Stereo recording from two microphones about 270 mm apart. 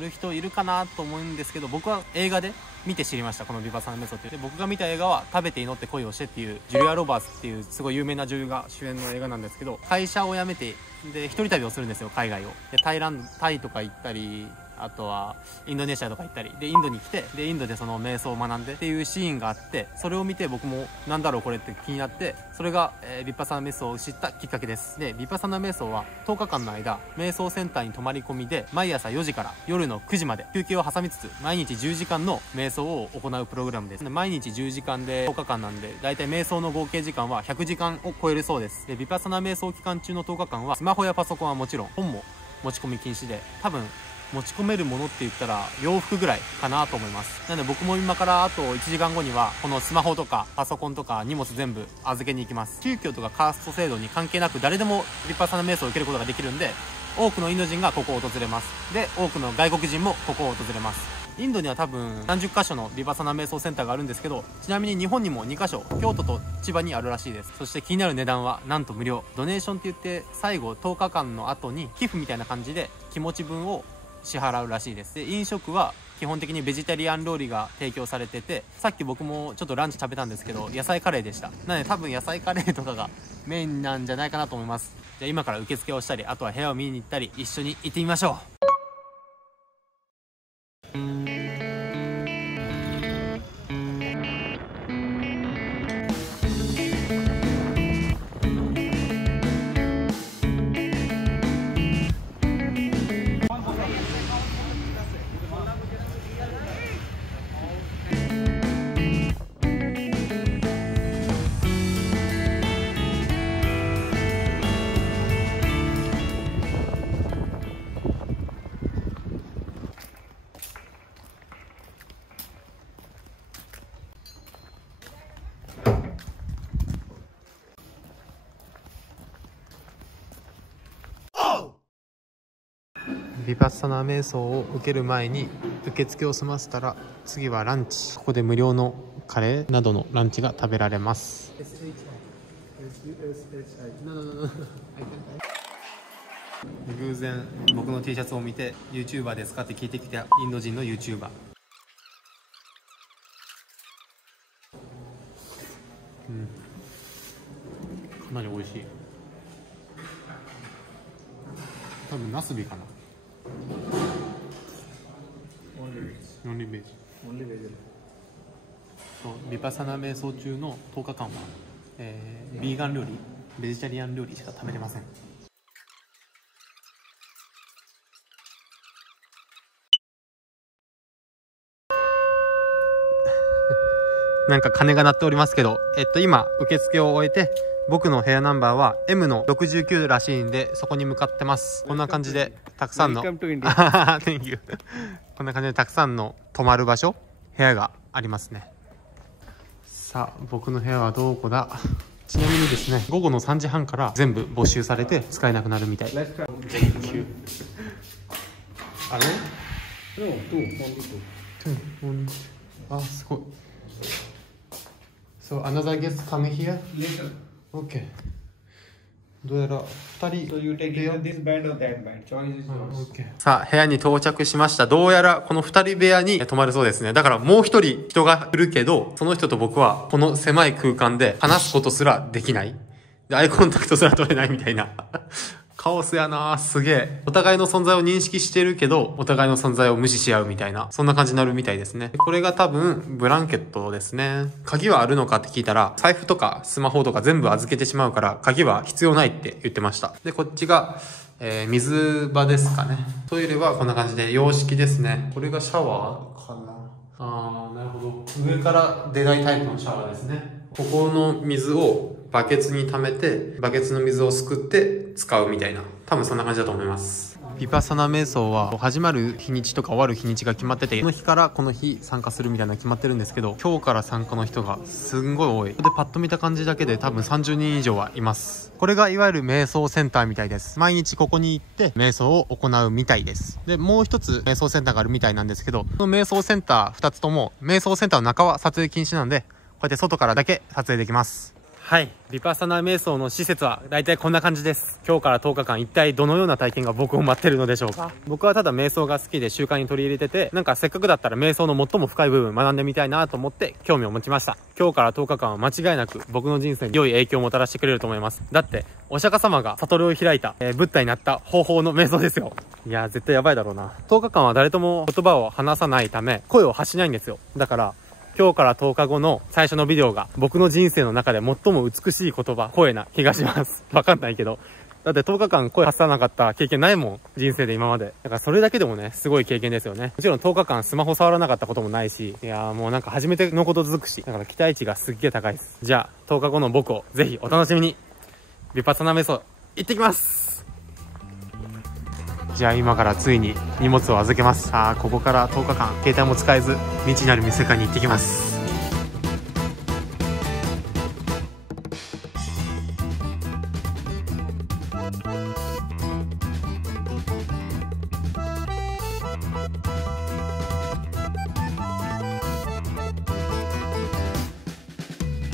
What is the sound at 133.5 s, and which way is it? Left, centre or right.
Speech, centre.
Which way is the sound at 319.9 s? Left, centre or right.
Centre.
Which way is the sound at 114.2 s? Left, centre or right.
Centre.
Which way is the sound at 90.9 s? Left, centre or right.
Centre.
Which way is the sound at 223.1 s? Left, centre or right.
Centre.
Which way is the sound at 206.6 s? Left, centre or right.
Centre.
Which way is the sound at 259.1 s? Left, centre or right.
Centre.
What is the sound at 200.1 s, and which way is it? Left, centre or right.
Speech, centre.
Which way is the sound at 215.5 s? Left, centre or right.
Centre.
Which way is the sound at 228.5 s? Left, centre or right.
Centre.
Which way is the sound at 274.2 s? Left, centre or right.
Centre.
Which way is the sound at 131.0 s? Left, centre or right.
Centre.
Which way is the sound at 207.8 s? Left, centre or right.
Centre.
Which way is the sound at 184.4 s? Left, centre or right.
Centre.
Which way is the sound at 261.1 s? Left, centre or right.
Centre.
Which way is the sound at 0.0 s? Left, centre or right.
Centre.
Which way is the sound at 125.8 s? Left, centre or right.
Centre.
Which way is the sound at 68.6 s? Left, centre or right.
Centre.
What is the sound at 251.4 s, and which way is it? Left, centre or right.
Speech, centre.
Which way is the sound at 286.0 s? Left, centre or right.
Centre.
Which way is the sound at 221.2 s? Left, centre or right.
Left.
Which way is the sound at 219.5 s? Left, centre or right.
Centre.